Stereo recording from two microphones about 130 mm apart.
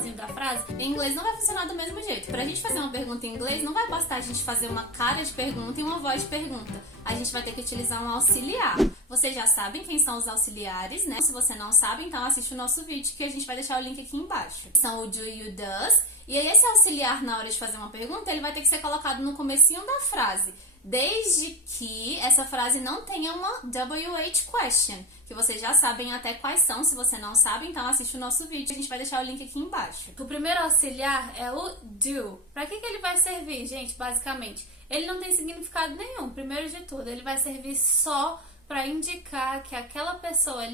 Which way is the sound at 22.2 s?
20° left (ahead or behind).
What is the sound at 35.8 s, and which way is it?
A woman's voice, 10° right (ahead or behind).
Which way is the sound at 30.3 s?
10° right (ahead or behind).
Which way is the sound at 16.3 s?
25° left (ahead or behind).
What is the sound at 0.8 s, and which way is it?
A woman's voice, 25° left (ahead or behind).